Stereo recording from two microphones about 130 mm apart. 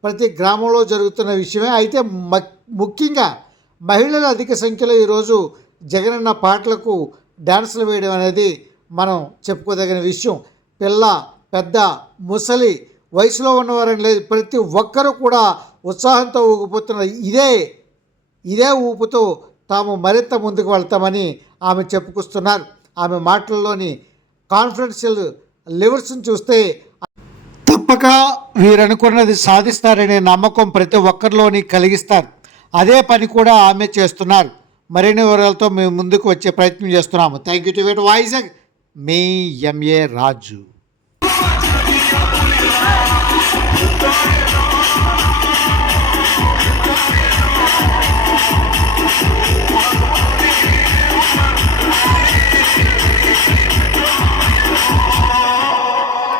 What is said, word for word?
ప్రతి గ్రామంలో జరుగుతున్న విషయమే. అయితే ముఖ్యంగా మహిళలు అధిక సంఖ్యలో ఈరోజు జగనన్న పాటలకు డ్యాన్సులు వేయడం అనేది మనం చెప్పుకోదగిన విషయం. పిల్ల పెద్ద ముసలి వయసులో ఉన్నవారని లేదు, ప్రతి ఒక్కరూ కూడా ఉత్సాహంతో ఊగిపోతున్నారు. ఇదే ఇదే ఊపుతో తాము మరింత ముందుకు వెళ్తామని ఆమె చెప్పుకొస్తున్నారు. ఆమె మాటల్లోని కాన్ఫిడెన్షియల్ లెవెల్స్ని చూస్తే తప్పక వీరనుకున్నది సాధిస్తారనే నమ్మకం ప్రతి ఒక్కరిలోని కలిగిస్తారు. అదే పని కూడా ఆమె చేస్తున్నారు. మరిన్ని వివరాలతో మేము ముందుకు వచ్చే ప్రయత్నం చేస్తున్నాము. Thank you to wait Vizag, me MA Raju.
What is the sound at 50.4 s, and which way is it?
Music, 25° left (ahead or behind).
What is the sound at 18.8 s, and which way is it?
Speech, 20° right (ahead or behind).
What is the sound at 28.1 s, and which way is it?
A man's voice, 60° right (ahead or behind).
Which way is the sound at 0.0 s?
30° right (ahead or behind).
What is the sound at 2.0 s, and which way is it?
A woman's voice, 10° right (ahead or behind).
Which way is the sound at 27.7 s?
65° right (ahead or behind).